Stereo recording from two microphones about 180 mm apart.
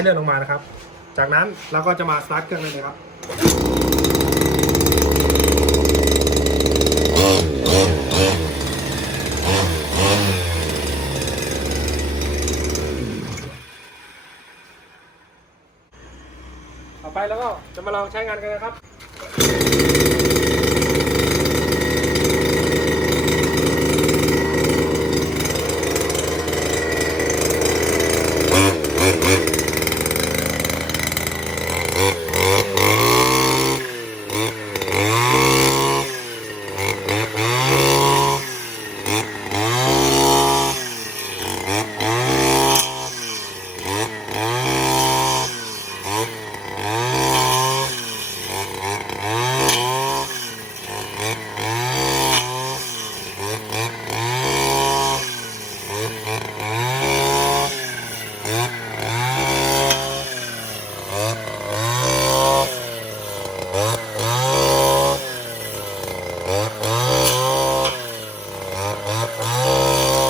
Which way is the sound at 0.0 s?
65° right (ahead or behind).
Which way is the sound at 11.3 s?
45° right (ahead or behind).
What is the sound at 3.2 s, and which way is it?
Chainsaw, 5° right (ahead or behind).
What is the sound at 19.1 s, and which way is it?
Chainsaw, centre (ahead or behind).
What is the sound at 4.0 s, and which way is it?
Vehicle, centre (ahead or behind).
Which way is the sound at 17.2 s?
Centre (ahead or behind).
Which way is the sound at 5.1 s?
10° right (ahead or behind).